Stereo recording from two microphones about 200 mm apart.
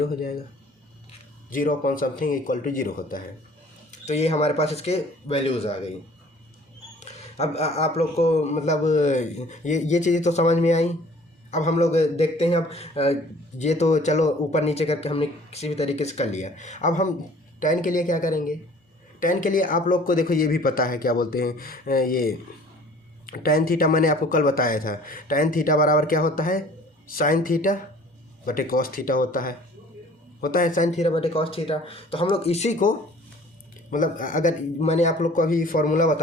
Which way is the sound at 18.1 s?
40° left (ahead or behind).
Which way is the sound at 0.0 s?
50° left (ahead or behind).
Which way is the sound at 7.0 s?
30° left (ahead or behind).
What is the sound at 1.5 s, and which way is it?
Speech, 45° left (ahead or behind).